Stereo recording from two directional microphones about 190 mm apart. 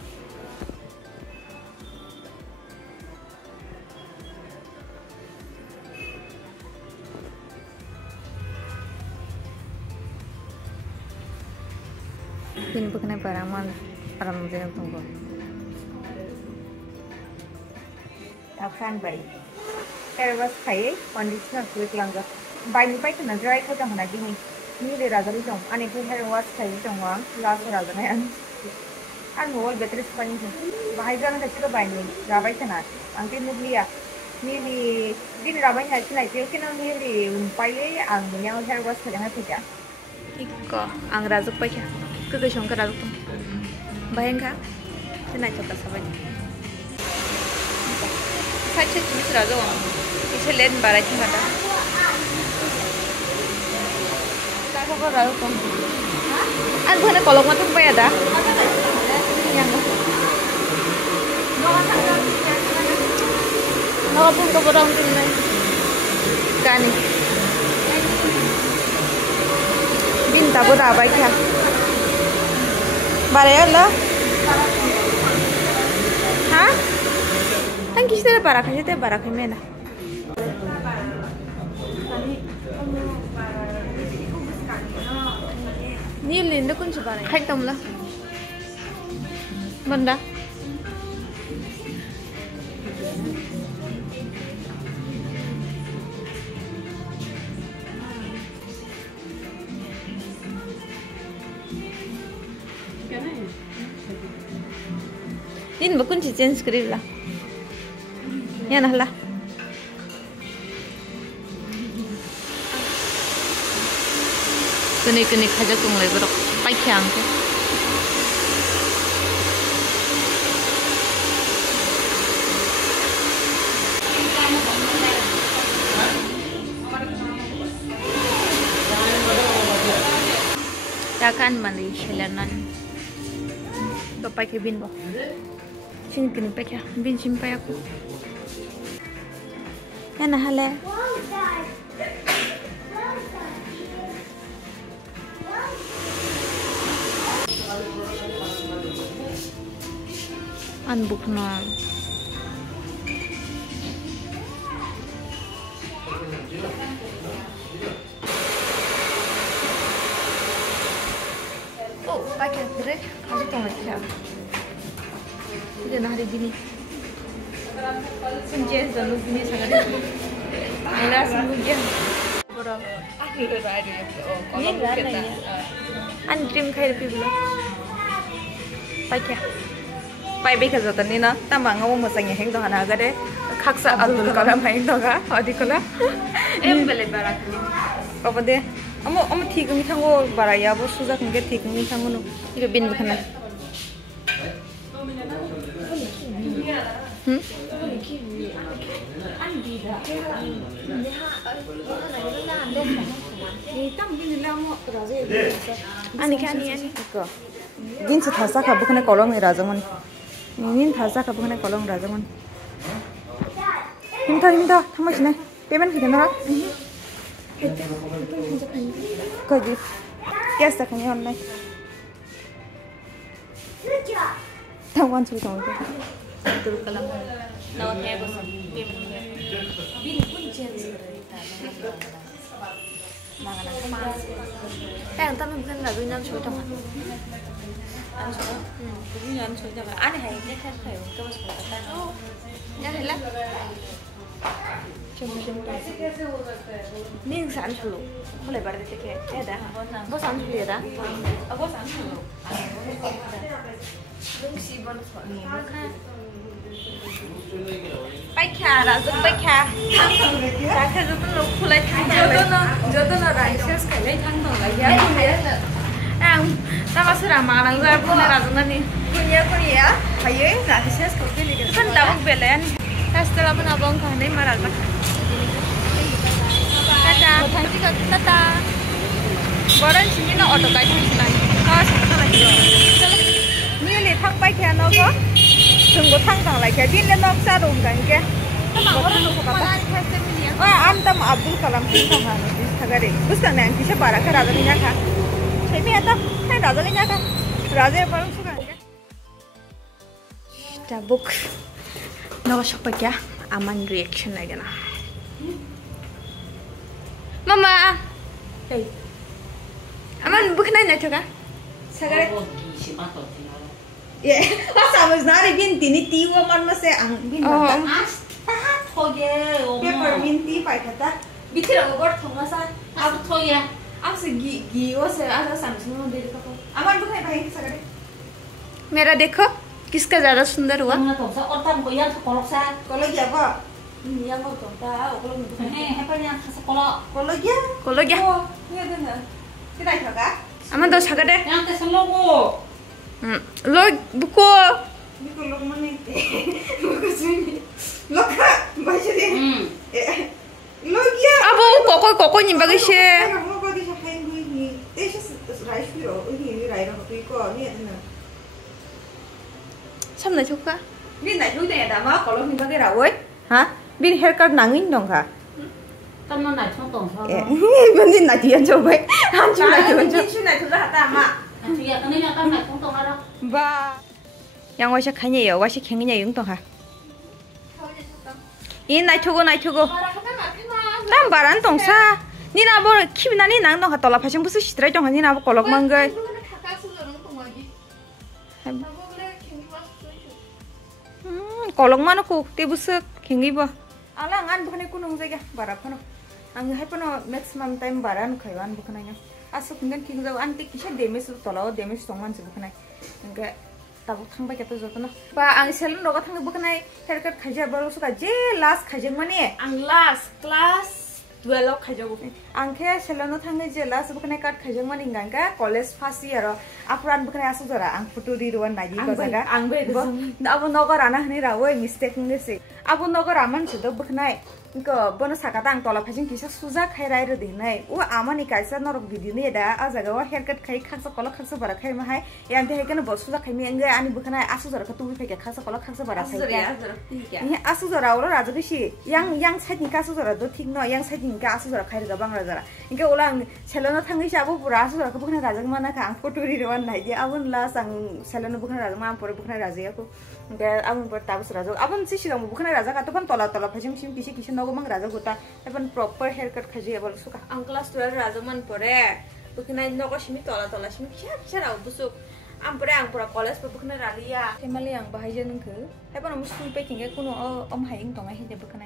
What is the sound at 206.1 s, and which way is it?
Speech, 10° right (ahead or behind).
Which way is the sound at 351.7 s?
10° right (ahead or behind).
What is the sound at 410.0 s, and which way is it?
A woman's voice, 25° left (ahead or behind).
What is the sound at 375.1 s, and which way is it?
A woman's voice, 10° right (ahead or behind).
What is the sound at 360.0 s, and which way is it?
A woman's voice, 25° right (ahead or behind).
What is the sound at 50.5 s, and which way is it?
Speech, centre (ahead or behind).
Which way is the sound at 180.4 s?
5° right (ahead or behind).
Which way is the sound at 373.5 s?
Centre (ahead or behind).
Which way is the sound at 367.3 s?
15° right (ahead or behind).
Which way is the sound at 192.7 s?
10° right (ahead or behind).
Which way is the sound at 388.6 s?
15° right (ahead or behind).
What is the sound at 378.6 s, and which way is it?
A woman's voice, 10° right (ahead or behind).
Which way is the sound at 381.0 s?
15° right (ahead or behind).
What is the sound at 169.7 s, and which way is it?
Speech, 30° left (ahead or behind).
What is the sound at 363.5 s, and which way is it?
A woman's voice, 10° right (ahead or behind).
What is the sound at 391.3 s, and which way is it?
Speech, 10° right (ahead or behind).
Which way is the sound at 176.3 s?
15° right (ahead or behind).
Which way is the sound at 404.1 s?
10° left (ahead or behind).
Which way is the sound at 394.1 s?
10° left (ahead or behind).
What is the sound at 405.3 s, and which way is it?
A woman's voice, 10° left (ahead or behind).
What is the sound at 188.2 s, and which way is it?
Speech, 10° right (ahead or behind).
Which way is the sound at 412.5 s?
10° left (ahead or behind).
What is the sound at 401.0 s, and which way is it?
A woman's voice, 10° left (ahead or behind).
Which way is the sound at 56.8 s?
20° right (ahead or behind).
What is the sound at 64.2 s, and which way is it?
Speech, 25° right (ahead or behind).